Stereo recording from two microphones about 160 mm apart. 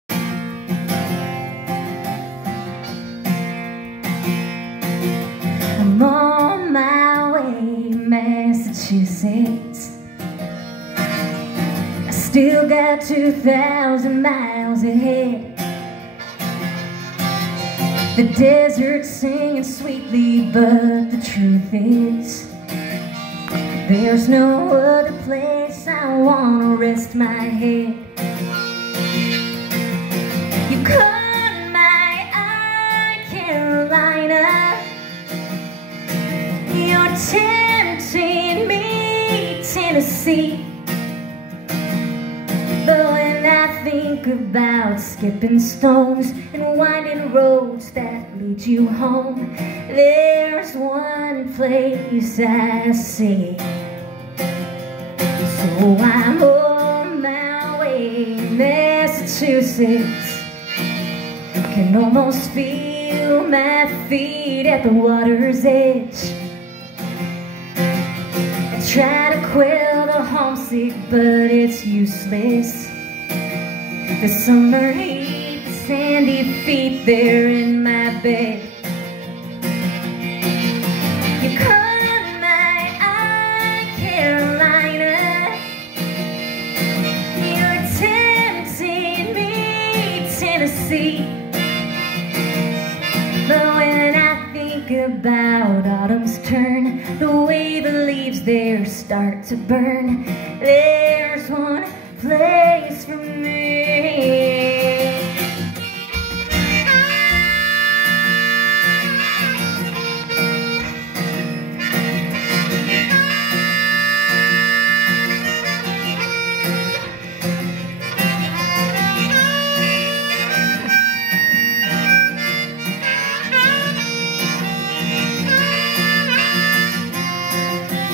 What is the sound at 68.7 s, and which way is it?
Music, 45° right (ahead or behind).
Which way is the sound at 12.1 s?
45° right (ahead or behind).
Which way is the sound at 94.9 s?
50° right (ahead or behind).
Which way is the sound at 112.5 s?
45° right (ahead or behind).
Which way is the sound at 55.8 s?
45° right (ahead or behind).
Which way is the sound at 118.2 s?
50° right (ahead or behind).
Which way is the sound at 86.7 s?
45° right (ahead or behind).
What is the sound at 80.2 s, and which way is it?
Music, 45° right (ahead or behind).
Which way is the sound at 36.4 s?
45° right (ahead or behind).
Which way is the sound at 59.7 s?
45° right (ahead or behind).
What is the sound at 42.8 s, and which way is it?
Music, 45° right (ahead or behind).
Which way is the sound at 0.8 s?
10° right (ahead or behind).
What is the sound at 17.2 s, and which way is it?
Music, 40° right (ahead or behind).